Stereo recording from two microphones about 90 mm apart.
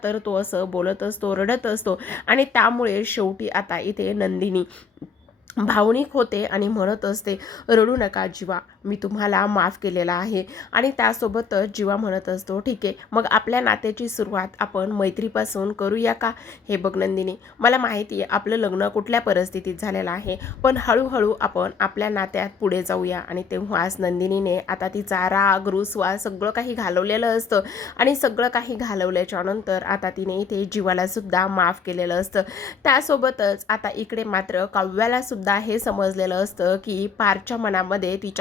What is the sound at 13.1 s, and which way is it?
A woman's voice, 25° left (ahead or behind).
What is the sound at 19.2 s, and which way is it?
A woman's voice, 30° left (ahead or behind).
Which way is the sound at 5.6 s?
20° left (ahead or behind).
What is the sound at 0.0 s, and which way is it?
Speech, 20° left (ahead or behind).